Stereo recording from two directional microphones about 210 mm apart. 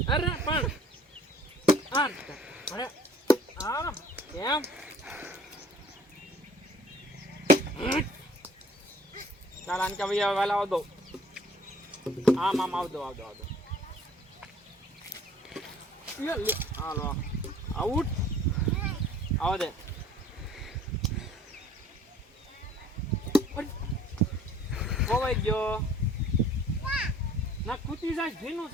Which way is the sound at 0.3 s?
20° left (ahead or behind).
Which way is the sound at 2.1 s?
5° right (ahead or behind).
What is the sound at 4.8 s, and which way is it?
Dog, 5° right (ahead or behind).